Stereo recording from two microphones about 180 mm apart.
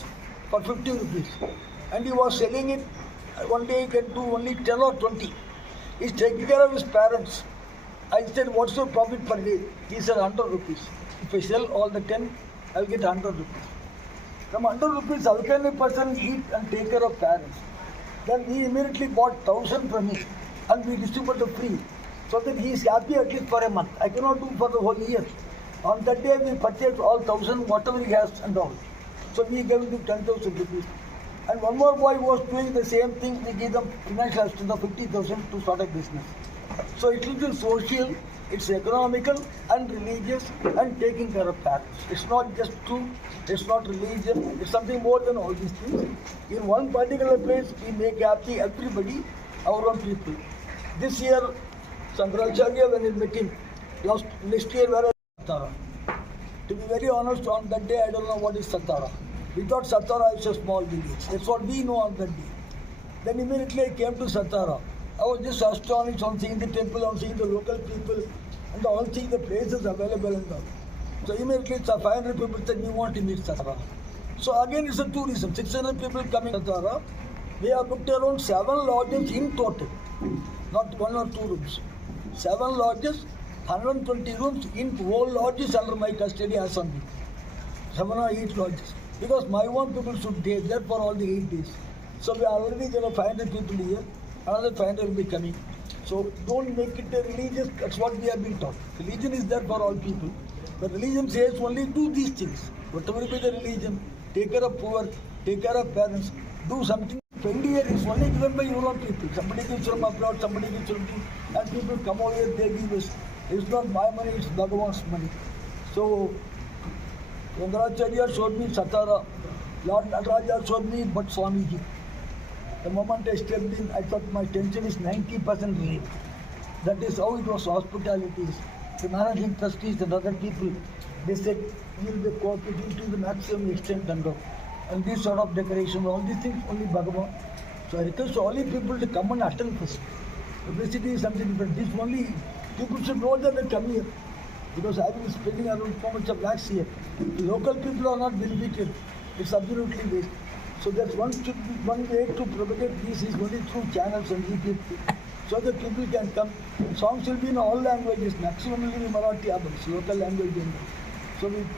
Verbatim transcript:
for fifty rupees. And he was selling it, one day he can do only ten or twenty. He's taking care of his parents. I said, what's your profit per day? He said, one hundred rupees. If I sell all the ten, I'll get one hundred rupees. From one hundred rupees, how can a person eat and take care of parents? Then he immediately bought one thousand from me and we distributed free. So that he is happy at least for a month. I cannot do for the whole year. On that day, we purchased all thousand, whatever he has and all. So we gave him ten thousand rupees. And one more boy was doing the same thing. We gave them financial assistance of fifty thousand to start a business. So it will be social, it's economical and religious and taking care of parents. It's not just true, it's not religion, it's something more than all these things. In one particular place, we make happy everybody, our own people. This year, Shankaracharya, when we met him, last, next year, where is Satara? To be very honest, on that day, I don't know what is Satara. We thought Satara is a small village. That's what we know on that day. Then immediately I came to Satara. I was just astonished on seeing the temple, on seeing the local people, and on seeing the places available and all. So immediately five hundred people said, we want to meet Satara. So again, it's a tourism. six hundred people coming to Satara. We have booked around seven lodges in total, not one or two rooms. Seven lodges, one hundred twenty rooms in whole lodges under my custody as on me. Seven or eight lodges. Because my own people should be there for all the eight days. So we already there are five hundred people here. Another five hundred will be coming. So don't make it a religious, that's what we have been taught. Religion is there for all people. But religion says only do these things. Whatever be the religion, take care of poor, take care of parents, do something. twenty years is only given by your own people. Somebody gives from abroad, somebody gives something, and people come over here, they give us. It's not my money, it's Bhagavan's money. So, Shankaracharya showed me Satara, Lord Nataraja showed me but Swamiji. The moment I stepped in, I thought my tension is ninety percent relief. That is how it was hospitality. The managing trustees and other people, they said, you will be cooperating to the maximum extent and all. And this sort of decoration, all these things, only Bhagavan. So I request all the people to come and attend first. Publicity is something different. This only, people should know that they come here. Because I have been spending around so much of lakhs here. The local people are not benefited. It's absolutely waste. So that's one, should be, one way to propagate this is only through channels and YouTube. So that people can come. Songs will be in all languages, maximum will be Marathi, others, local language. So we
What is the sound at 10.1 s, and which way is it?
A man's voice, 5° left (ahead or behind).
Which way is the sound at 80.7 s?
5° left (ahead or behind).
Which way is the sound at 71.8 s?
5° left (ahead or behind).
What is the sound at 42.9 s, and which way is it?
A man's voice, 10° right (ahead or behind).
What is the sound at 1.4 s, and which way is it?
A man's voice, 20° right (ahead or behind).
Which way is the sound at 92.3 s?
Centre (ahead or behind).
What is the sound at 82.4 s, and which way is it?
A man's voice, 5° left (ahead or behind).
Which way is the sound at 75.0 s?
5° left (ahead or behind).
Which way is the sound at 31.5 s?
20° right (ahead or behind).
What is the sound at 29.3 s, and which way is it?
A man's voice, 20° right (ahead or behind).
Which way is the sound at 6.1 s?
5° left (ahead or behind).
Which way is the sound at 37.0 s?
15° right (ahead or behind).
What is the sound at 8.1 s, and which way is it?
A man's voice, 5° left (ahead or behind).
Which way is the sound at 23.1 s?
20° right (ahead or behind).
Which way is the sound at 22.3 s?
20° right (ahead or behind).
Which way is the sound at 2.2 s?
Centre (ahead or behind).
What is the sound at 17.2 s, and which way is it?
A man's voice, 15° right (ahead or behind).